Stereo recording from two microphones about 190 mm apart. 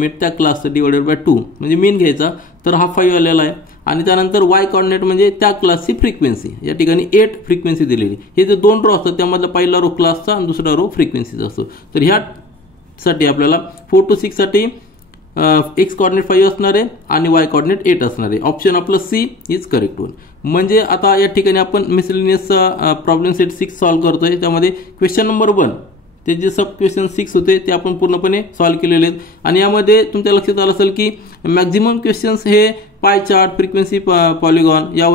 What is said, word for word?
त्या क्लासचा divided by two म्हणजे मीन घ्यायचा, तर हा फाईव्ह आलेला आहे. आणि त्यानंतर वाय कॉर्डिनेट म्हणजे त्या क्लासची फ्रिक्वेन्सी, या ठिकाणी एट फ्रिक्वेन्सी दिलेली. हे जे दोन रो असतात त्यामधला पहिला रो क्लासचा आणि दुसरा रो फ्रिक्वेन्सीचा असतो. तर ह्यासाठी आपल्याला फोर टू सिक्स साठी एक्स कॉर्डिनेट फाईव्ह असणार आहे आणि वाय कॉर्डिनेट एट असणार आहे. ऑप्शन आपलं सी इज करेक्ट वन. म्हणजे आता या ठिकाणी आपण मिसलेनियसचा प्रॉब्लेम सेट सिक्स सॉल्व्ह करतोय. त्यामध्ये क्वेश्चन नंबर वन ते जे सब क्वेश्चन सिक्स होते ते आपण पूर्णपणे सॉल्व्ह केलेले आहेत. आणि यामध्ये तुमच्या लक्षात आलं असेल की मॅक्झिमम क्वेश्चन्स हे पाय चार्ट, फ्रिक्वेन्सी, पॉलिगॉन या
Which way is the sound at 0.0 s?
45° left (ahead or behind).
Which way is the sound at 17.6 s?
45° left (ahead or behind).